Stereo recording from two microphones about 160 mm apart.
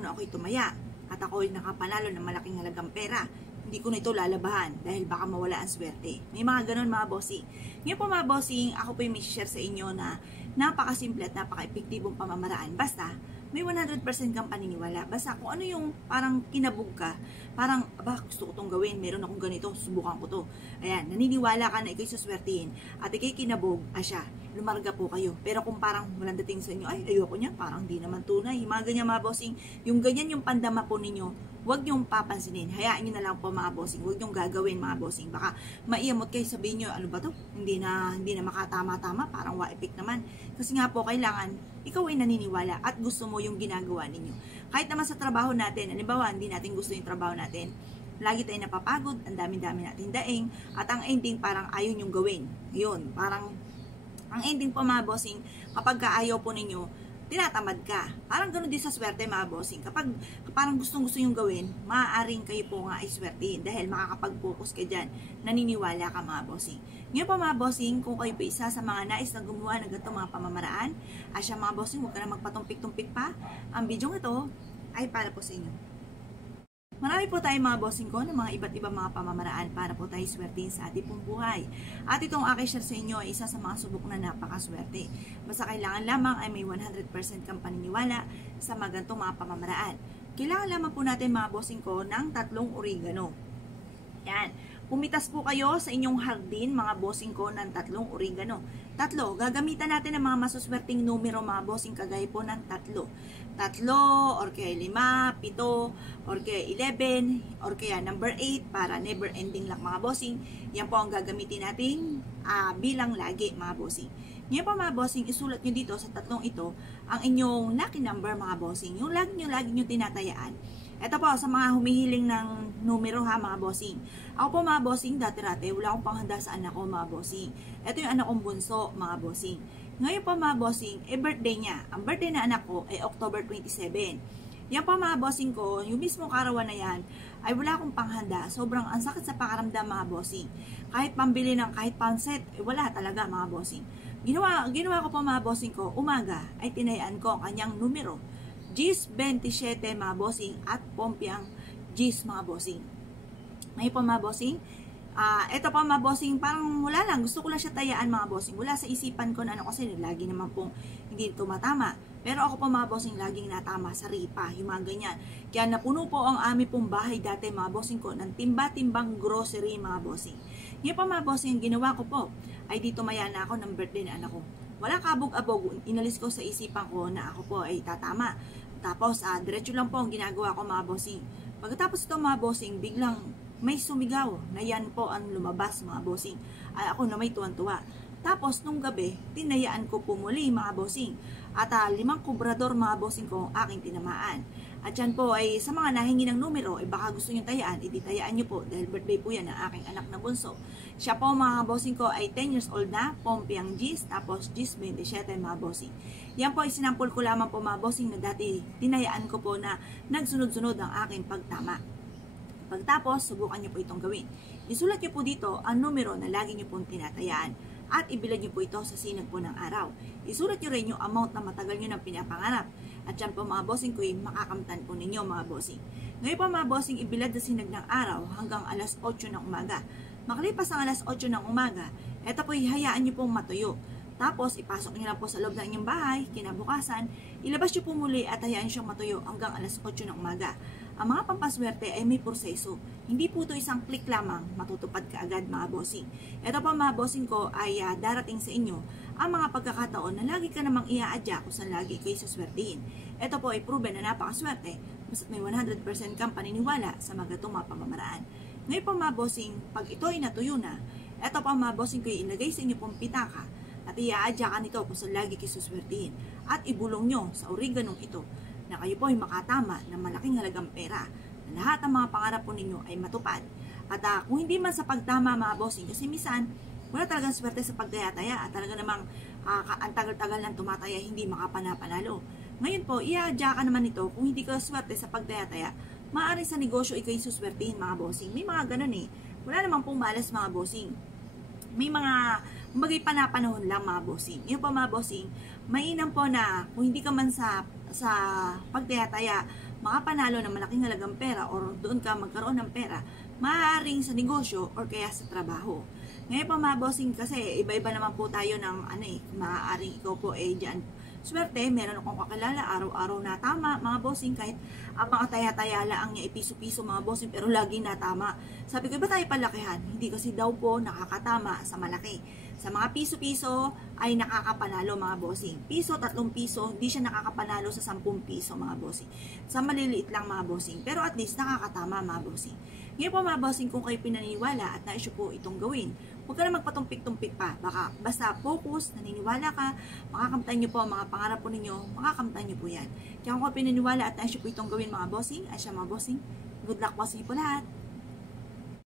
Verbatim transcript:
ako'y tumaya at ako'y nakapanalo ng malaking halagang pera. Hindi ko na ito lalabahan dahil baka mawala ang swerte. May mga ganun mga bossing. Ngayon po mga bossing, ako po yung may share sa inyo na napakasimple at napaka-epektibong pamamaraan. Basta, may one hundred percent kang paniniwala. Basta kung ano yung parang kinabog ka, parang, aba, gusto ko itong gawin, meron akong ganito, subukan ko to. Ayan, naniniwala ka na ikaw'y suswertihin at ikaw'y kinabog, asya, lumarga po kayo. Pero kung parang walang dating sa inyo, ay, ayoko niya, parang di naman tunay. Mga ganyan mga bossing, yung ganyan yung pandama po ninyo, huwag niyong papansinin. Hayaan niyo na lang po mga bossing. Huwag niyong gagawin mga bossing. Baka maiamot kayo, sabihin niyo, ano ba to? Hindi na, hindi na makatama-tama, parang wa-epic naman. Kasi nga po, kailangan, ikaw ay naniniwala at gusto mo yung ginagawa ninyo. Kahit naman sa trabaho natin, halimbawa, hindi natin gusto yung trabaho natin, lagi tayo napapagod, ang dami-dami natin daing, at ang ending parang ayaw nyong gawin. Yun, parang, ang ending po mga bossing, kapag kaayaw po ninyo, tinatamad ka. Parang ganoon din sa swerte mga bossing. Kapag parang gustong-gusto yung gawin, maaaring kayo po nga ay swertihin dahil makakapag-focus ka dyan. Naniniwala ka mga bossing. Ngayon po mga bossing, kung kayo po isa sa mga nais na gumawa ng ganitong mga pamamaraan, asya mga bossing, huwag ka na magpatumpik-tumpik pa. Ang video ito ay para po sa inyo. Marami po tayong mga bossing ko ng mga iba't ibang mga pamamaraan para po tayo swertihin sa ating pong buhay. At itong aking share sa inyo ay isa sa mga subok na napakaswerte. Basta kailangan lamang ay may one hundred percent kang paniniwala sa mga ganitong mga pamamaraan. Kailangan lamang po natin mga bossing ko ng tatlong oregano. Yan. Pumitas po kayo sa inyong hardin mga bossing ko ng tatlong oregano. Tatlo. Gagamitan natin ng mga masuswerting numero mga bossing kagaya po ng tatlo. Tatlo, or kaya lima, pito, or kaya eleven, or kaya number eight para never ending lang mga bossing. Yan po ang gagamitin natin uh, bilang lagi mga bossing. Ngayon po mga bossing, isulat nyo dito sa tatlong ito ang inyong lucky number mga bossing. Yung lagi nyo, lagi nyo tinatayaan. Ito po sa mga humihiling ng numero ha mga bossing. Ako po mga bossing, dati-rate, wala akong panghanda sa anak ko mga bossing. Ito yung anak kong bunso mga bossing. Ngayon po mga bossing, eh birthday niya. Ang birthday na anak ko ay October twenty-seven. Yan po mga bossing ko, yung mismo karawan na yan, ay wala akong panghanda. Sobrang ang sakit sa pakaramdam mga bossing. Kahit pambili ng kahit panset, eh wala talaga mga bossing. Ginawa, ginawa ko po mga bossing ko, umaga ay tinayaan ko ang kanyang numero. Gis twenty-seven mga bossing at Pompiang Gis mga bossing. Ngayon po mga bossing, Uh, ito pa mga bossing, parang wala lang. Gusto ko lang siya tayaan mga bossing. Wala sa isipan ko na ano kasi lagi naman pong hindi tumatama. Pero ako po mga bossing, laging natama sa ripa, yung mga ganyan. Kaya napuno po ang aming pong bahay dati mga bossing ko ng timba-timbang grocery mga bossing. Ngayon pa mga bossing, ginawa ko po ay dito maya na ako ng birthday na anak ko. Wala kabog-abog, inalis ko sa isipan ko na ako po ay tatama. Tapos, uh, diretso lang po ang ginagawa ko mga bossing. Pagkatapos ito mga bossing, biglang may sumigaw na yan po ang lumabas mga bossing. Uh, ako na may tuwan-tuwa. Tapos nung gabi, tinayaan ko po muli mga bossing. At uh, limang kubrador mga bossing ko ang aking tinamaan. At yan po ay sa mga nahingi ng numero, eh baka gusto nyo tayaan, edi tayaan nyo po dahil birthday po yan ng aking anak na bunso. Siya po mga bossing ko ay ten years old na, Pompiang Gis, tapos Gis twenty-seven mga bossing. Yan po ay sinampol ko lamang po mga bossing na dati tinayaan ko po na nagsunod-sunod ang aking pagtama. Pagtapos, subukan nyo po itong gawin. Isulat nyo po dito ang numero na lagi nyo pong tinatayaan at ibilad nyo po ito sa sinag po ng araw. Isulat nyo rin yung amount na matagal nyo nang pinapangarap. At yan po mga bossing ko yung makakamtan po ninyo mga bossing. Ngayon po mga bossing, ibilad sa sinag ng araw hanggang alas otso ng umaga. Makalipas ang alas otso ng umaga, eto po ihayaan nyo pong matuyo. Tapos ipasok nyo lang po sa loob ng inyong bahay, kinabukasan, ilabas nyo po muli at hayaan siyang matuyo hanggang alas otso ng umaga. Ang mga pampaswerte ay may proseso. Hindi po ito isang click lamang, matutupad ka agad mga bossing. Ito po mga bossing ko ay uh, darating sa inyo ang mga pagkakataon na lagi ka namang ia-adya kung saan lagi kayo saswertihin. Ito po ay proven na napakaswerte, basta't may one hundred percent kang paniniwala sa mga itong mga pamamaraan. Ngayon po mga bossing, pag ito ay natuyo na, ito po mga bossing ko ay ilagay sa inyo pong pitaka at ia-adya ka nito kung saan lagi kayo saswertihin at ibulong nyo sa origanong ito na kayo po ay makatama ng malaking halagang pera na lahat ng mga pangarap po ninyo ay matupad. At uh, kung hindi man sa pagtama mga bossing, kasi misan wala talagang swerte sa pagtaya-taya at talaga namang uh, ang tagal-tagal ng tumataya hindi makapanapanalo. Ngayon po, i-adya ka naman ito kung hindi ka swerte sa pagtaya-taya, maaari sa negosyo ikaw yung suswertihin mga bossing. May mga ganun eh. Wala namang pong malas mga bossing. May mga magay panapanahon lang mga bossing. Yun po mga bossing, mainam po na kung hindi ka man sa sa pagtaya-taya makapanalo ng malaking halagang pera or doon ka magkaroon ng pera, maaaring sa negosyo or kaya sa trabaho. Ngayon po mga bossing, kasi iba-iba naman po tayo ng ano eh, maaaring ikaw po eh dyan swerte, meron akong kakilala araw-araw na tama mga bossing, kahit ang mga taya-taya lang niya ipiso-piso mga bossing pero lagi na tama. Sabi ko, iba tayo palakihan? Hindi kasi daw po nakakatama sa malaki. Sa mga piso-piso ay nakakapanalo mga bossing. Piso, tatlong piso, hindi siya nakakapanalo sa sampung piso mga bossing. Sa maliliit lang mga bossing. Pero at least nakakatama mga bossing. Ngayon po mga bossing, kung kayo pinaniniwala at naisyo po itong gawin, huwag ka na magpatumpik-tumpik pa. Baka basta focus, naniniwala ka, makakamtan nyo po mga pangarap po ninyo, makakamtan nyo po yan. Kaya kung kayo pinaniniwala at naisyo po itong gawin mga bossing, ay siya mga bossing, good luck po sa inyo po lahat.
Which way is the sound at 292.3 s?
5° right (ahead or behind).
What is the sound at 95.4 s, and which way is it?
A man's voice, centre (ahead or behind).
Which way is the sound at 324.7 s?
15° right (ahead or behind).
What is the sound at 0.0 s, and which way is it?
A woman's voice, 5° right (ahead or behind).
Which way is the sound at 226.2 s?
5° right (ahead or behind).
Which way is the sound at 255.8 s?
5° right (ahead or behind).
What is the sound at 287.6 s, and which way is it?
Speech, 15° right (ahead or behind).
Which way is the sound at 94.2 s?
Centre (ahead or behind).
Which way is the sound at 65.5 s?
5° right (ahead or behind).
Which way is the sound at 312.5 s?
15° right (ahead or behind).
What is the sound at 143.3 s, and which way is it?
A woman's voice, 20° right (ahead or behind).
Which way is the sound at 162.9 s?
5° right (ahead or behind).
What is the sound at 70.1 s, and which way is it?
A woman's voice, 5° right (ahead or behind).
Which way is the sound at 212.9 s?
5° right (ahead or behind).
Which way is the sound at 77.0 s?
10° right (ahead or behind).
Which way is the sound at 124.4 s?
10° right (ahead or behind).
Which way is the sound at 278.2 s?
Centre (ahead or behind).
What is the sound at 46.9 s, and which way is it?
A woman's voice, 5° right (ahead or behind).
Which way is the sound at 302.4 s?
15° right (ahead or behind).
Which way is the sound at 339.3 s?
10° right (ahead or behind).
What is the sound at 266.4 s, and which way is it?
A woman's voice, 5° right (ahead or behind).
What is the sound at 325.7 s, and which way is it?
A woman's voice, 15° right (ahead or behind).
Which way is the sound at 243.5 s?
10° right (ahead or behind).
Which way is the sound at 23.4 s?
10° right (ahead or behind).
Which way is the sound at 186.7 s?
5° right (ahead or behind).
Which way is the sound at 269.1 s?
10° right (ahead or behind).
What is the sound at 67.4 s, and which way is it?
A woman's voice, centre (ahead or behind).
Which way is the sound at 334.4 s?
Centre (ahead or behind).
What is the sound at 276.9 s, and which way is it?
A woman's voice, 10° right (ahead or behind).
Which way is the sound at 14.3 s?
10° right (ahead or behind).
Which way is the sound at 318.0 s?
5° right (ahead or behind).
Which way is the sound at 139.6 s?
Centre (ahead or behind).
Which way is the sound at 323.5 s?
10° right (ahead or behind).